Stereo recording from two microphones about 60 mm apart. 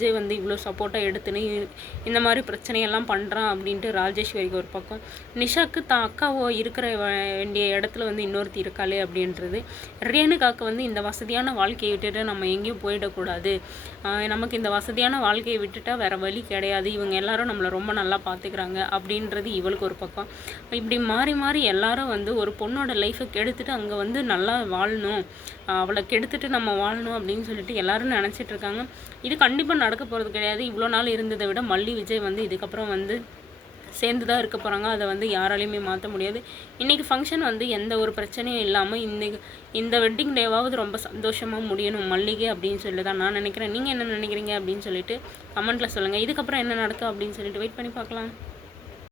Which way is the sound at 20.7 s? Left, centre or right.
Right.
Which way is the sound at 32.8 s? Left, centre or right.
Right.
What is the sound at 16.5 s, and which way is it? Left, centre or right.
Speech, right.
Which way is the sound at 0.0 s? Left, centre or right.
Right.